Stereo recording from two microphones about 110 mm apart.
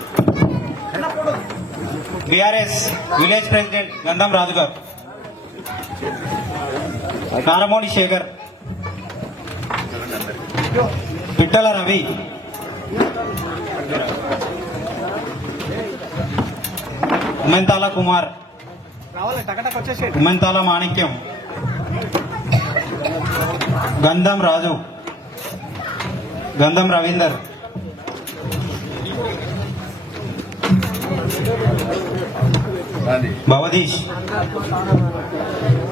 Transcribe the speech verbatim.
BRS village president గంధం రాజు గారు, నారమోని శేఖర్, పిట్టల రవి, ఉమ్మెంతాల కుమార్, ఉమ్మెంతాల మాణిక్యం, గంధం రాజు, గంధం రవీందర్, భవదీష్.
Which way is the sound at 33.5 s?
35° left (ahead or behind).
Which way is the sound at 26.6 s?
30° left (ahead or behind).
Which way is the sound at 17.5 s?
30° left (ahead or behind).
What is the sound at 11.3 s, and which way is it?
A man's voice, 30° left (ahead or behind).